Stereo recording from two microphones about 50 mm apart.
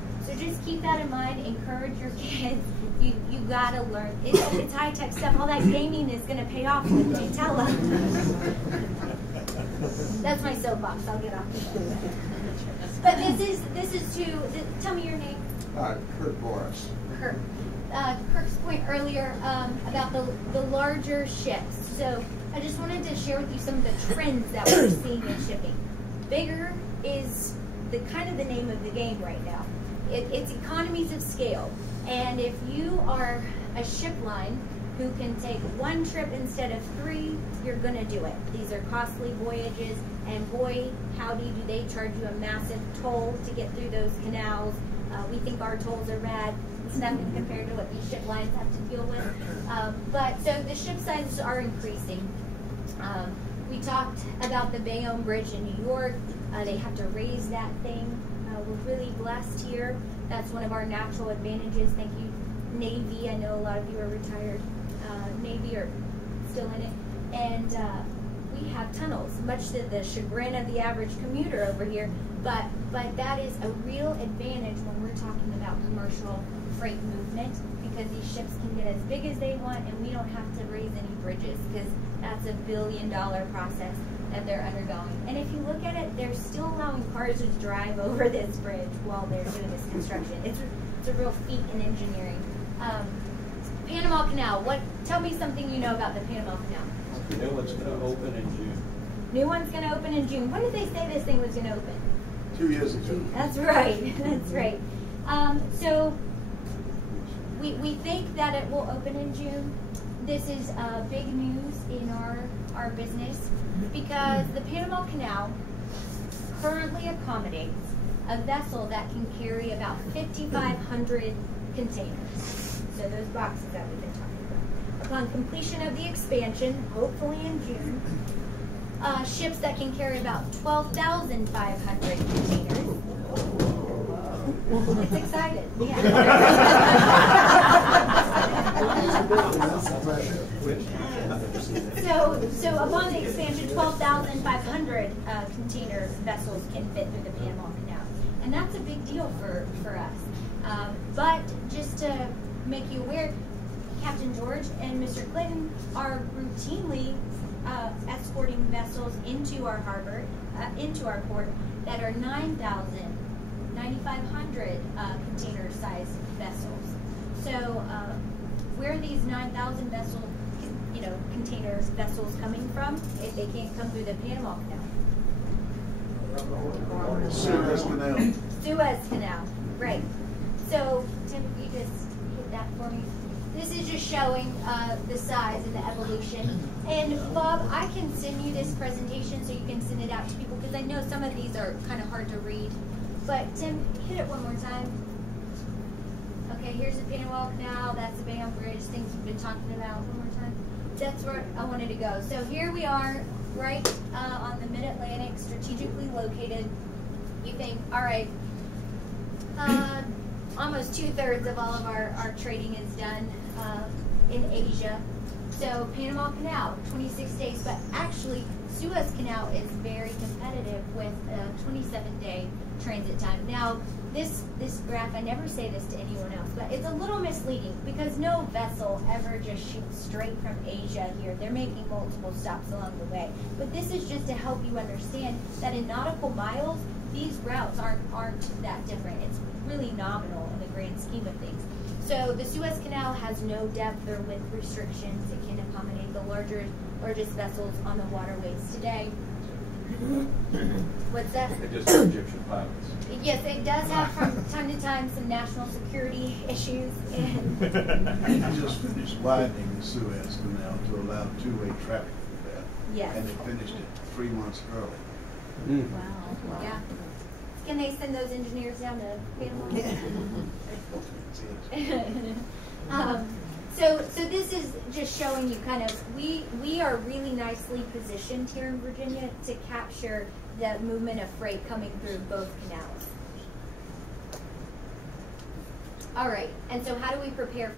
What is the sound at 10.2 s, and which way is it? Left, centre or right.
A woman's voice, right.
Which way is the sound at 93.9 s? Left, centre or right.
Centre.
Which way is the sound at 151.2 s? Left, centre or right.
Centre.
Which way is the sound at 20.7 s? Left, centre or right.
Right.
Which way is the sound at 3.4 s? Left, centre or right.
Right.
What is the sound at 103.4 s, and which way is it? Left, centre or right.
A woman's voice, right.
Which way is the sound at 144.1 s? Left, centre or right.
Centre.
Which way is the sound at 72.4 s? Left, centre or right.
Right.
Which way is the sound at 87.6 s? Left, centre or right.
Right.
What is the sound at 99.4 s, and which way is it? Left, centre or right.
A woman's voice, right.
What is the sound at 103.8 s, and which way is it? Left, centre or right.
A woman's voice, centre.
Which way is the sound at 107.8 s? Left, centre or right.
Right.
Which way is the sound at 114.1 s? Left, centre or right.
Right.